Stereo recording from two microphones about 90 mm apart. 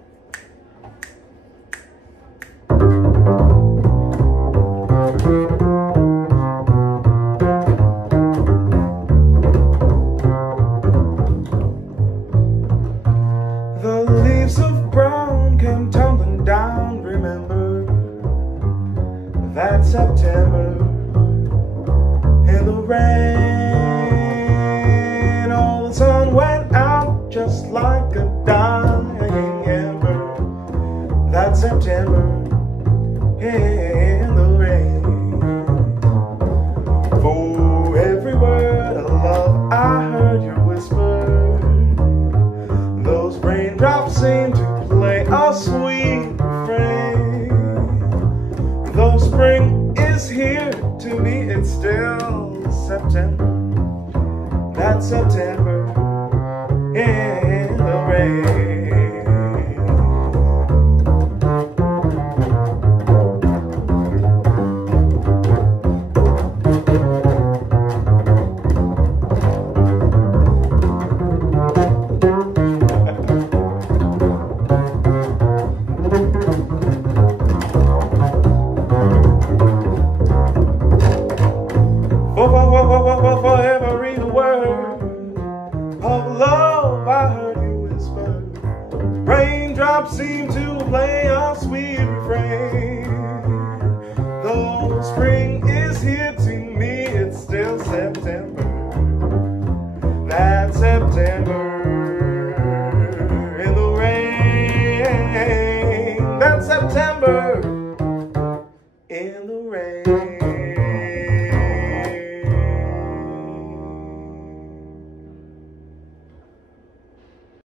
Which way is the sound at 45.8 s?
30° left (ahead or behind).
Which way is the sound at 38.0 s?
20° left (ahead or behind).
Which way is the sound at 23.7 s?
5° right (ahead or behind).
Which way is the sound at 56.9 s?
15° left (ahead or behind).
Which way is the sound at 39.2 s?
35° left (ahead or behind).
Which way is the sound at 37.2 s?
35° left (ahead or behind).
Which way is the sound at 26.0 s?
30° left (ahead or behind).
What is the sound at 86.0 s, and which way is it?
Music, 35° left (ahead or behind).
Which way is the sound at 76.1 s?
10° right (ahead or behind).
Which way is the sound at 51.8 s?
15° left (ahead or behind).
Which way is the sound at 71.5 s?
10° right (ahead or behind).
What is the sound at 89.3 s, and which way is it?
Music, 30° left (ahead or behind).